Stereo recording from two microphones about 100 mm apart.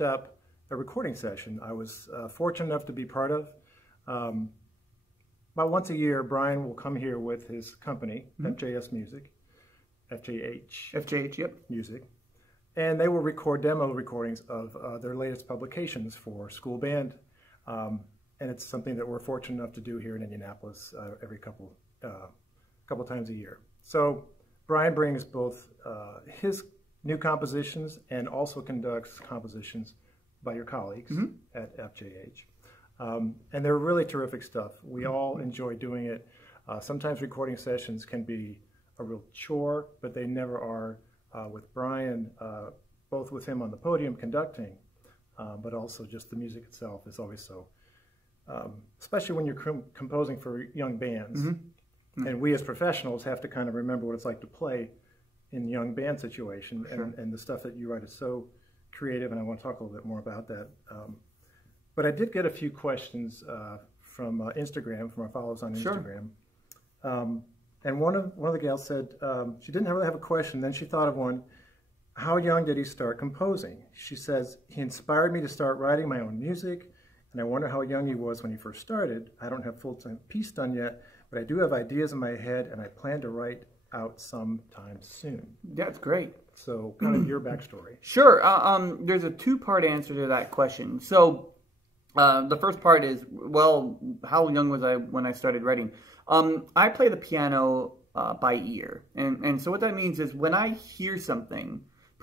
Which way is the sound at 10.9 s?
30° right (ahead or behind).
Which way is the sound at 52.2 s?
30° left (ahead or behind).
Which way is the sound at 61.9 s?
30° left (ahead or behind).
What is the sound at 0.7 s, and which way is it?
Speech, 25° left (ahead or behind).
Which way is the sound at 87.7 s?
30° right (ahead or behind).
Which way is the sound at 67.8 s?
35° left (ahead or behind).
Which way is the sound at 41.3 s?
25° left (ahead or behind).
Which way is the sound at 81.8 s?
30° left (ahead or behind).